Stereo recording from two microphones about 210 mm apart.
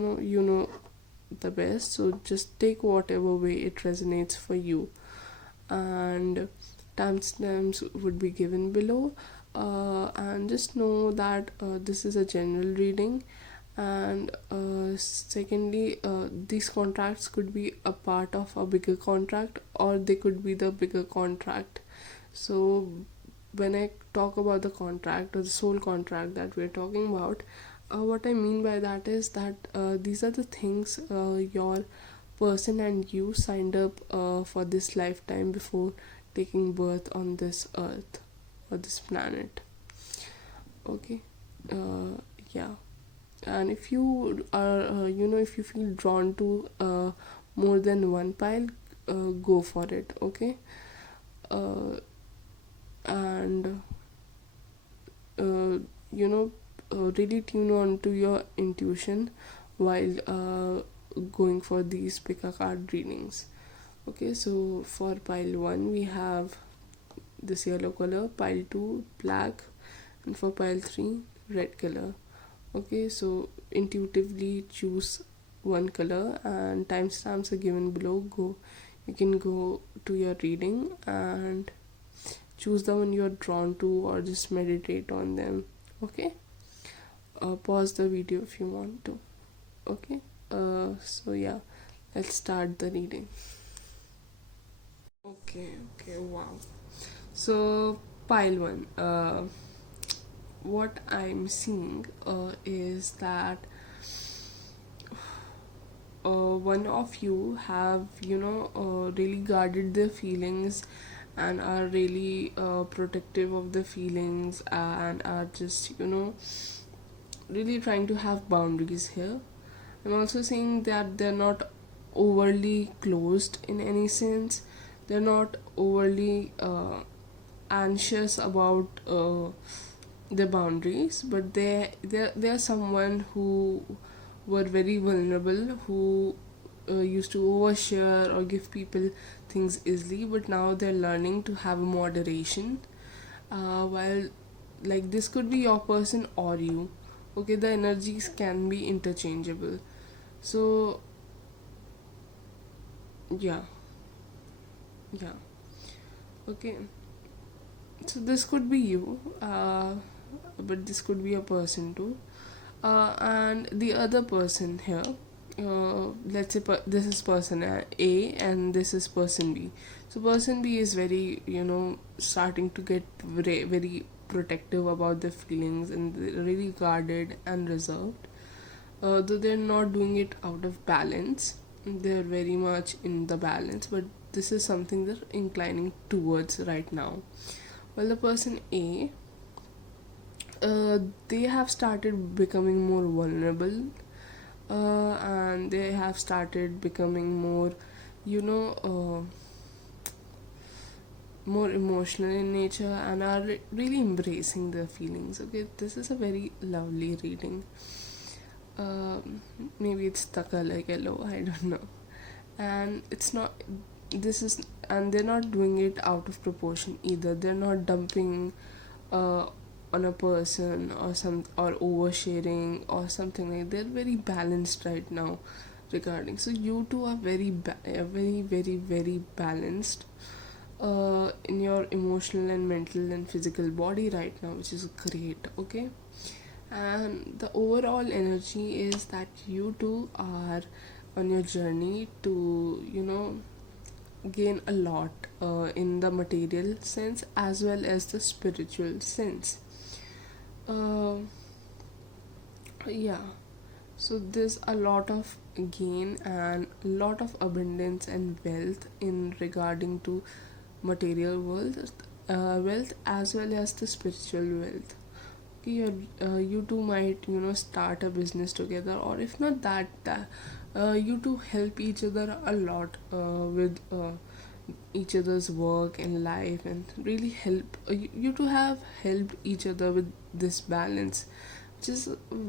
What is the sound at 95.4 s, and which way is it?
Speech, 55° left (ahead or behind).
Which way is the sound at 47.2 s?
50° left (ahead or behind).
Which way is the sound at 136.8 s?
50° left (ahead or behind).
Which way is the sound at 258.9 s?
50° left (ahead or behind).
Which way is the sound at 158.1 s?
55° left (ahead or behind).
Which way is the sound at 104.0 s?
55° left (ahead or behind).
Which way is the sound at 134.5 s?
55° left (ahead or behind).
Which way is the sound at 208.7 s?
50° left (ahead or behind).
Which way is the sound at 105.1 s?
55° left (ahead or behind).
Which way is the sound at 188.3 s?
55° left (ahead or behind).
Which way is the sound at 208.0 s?
50° left (ahead or behind).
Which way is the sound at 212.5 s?
55° left (ahead or behind).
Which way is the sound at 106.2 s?
50° left (ahead or behind).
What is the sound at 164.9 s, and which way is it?
A woman's voice, 55° left (ahead or behind).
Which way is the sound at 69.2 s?
50° left (ahead or behind).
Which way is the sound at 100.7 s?
50° left (ahead or behind).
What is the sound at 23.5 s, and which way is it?
Speech, 50° left (ahead or behind).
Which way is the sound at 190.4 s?
55° left (ahead or behind).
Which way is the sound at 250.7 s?
50° left (ahead or behind).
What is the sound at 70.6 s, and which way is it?
Speech, 55° left (ahead or behind).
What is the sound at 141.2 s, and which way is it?
A woman's voice, 55° left (ahead or behind).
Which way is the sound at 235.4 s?
50° left (ahead or behind).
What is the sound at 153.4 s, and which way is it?
A woman's voice, 55° left (ahead or behind).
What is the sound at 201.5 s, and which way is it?
Speech, 50° left (ahead or behind).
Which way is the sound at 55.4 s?
50° left (ahead or behind).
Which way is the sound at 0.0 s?
50° left (ahead or behind).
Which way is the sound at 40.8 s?
50° left (ahead or behind).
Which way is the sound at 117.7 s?
50° left (ahead or behind).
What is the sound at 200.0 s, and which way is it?
Finger snapping, 55° left (ahead or behind).